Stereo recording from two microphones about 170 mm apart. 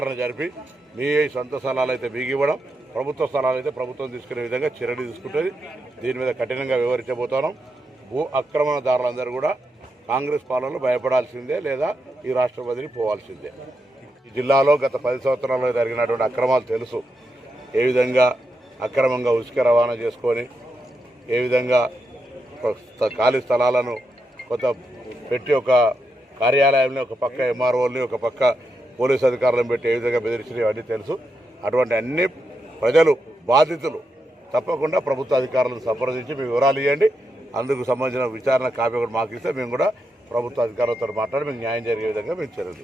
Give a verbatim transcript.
జరిపి మీ సొంత స్థలాలు అయితే మీకు ఇవ్వడం, ప్రభుత్వ స్థలాలు అయితే ప్రభుత్వం తీసుకునే విధంగా చర్యలు తీసుకుంటుంది. దీని మీద కఠినంగా వివరించబోతున్నాం. భూ ఆక్రమణదారులందరూ కూడా కాంగ్రెస్ పాలనలో భయపడాల్సిందే లేదా ఈ రాష్ట్రం వదిలి పోవాల్సిందే. ఈ జిల్లాలో గత పది సంవత్సరాల్లో జరిగినటువంటి అక్రమాలు తెలుసు. ఏ విధంగా అక్రమంగా ఉసుక రవాణా చేసుకొని, ఏ విధంగా ఖాళీ స్థలాలను కొంత పెట్టి ఒక కార్యాలయాన్ని ఒక పక్క ఎంఆర్ఓల్ని ఒక పక్క పోలీసు అధికారులను పెట్టి ఏ విధంగా బెదిరించినవి అన్నీ తెలుసు. అటువంటి అన్ని ప్రజలు బాధితులు తప్పకుండా ప్రభుత్వ అధికారులను సంప్రదించి మీ వివరాలు ఇవ్వండి. అందుకు సంబంధించిన విచారణ కాపీ కూడా మాకు ఇస్తే మేము కూడా ప్రభుత్వ అధికారులతో మాట్లాడి మీకు న్యాయం జరిగే విధంగా మేము చర్యలు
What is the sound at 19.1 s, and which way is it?
Speech, 20° right (ahead or behind).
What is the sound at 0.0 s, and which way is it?
A man's voice, 5° right (ahead or behind).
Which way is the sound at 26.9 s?
5° right (ahead or behind).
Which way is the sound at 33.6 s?
Centre (ahead or behind).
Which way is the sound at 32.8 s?
Centre (ahead or behind).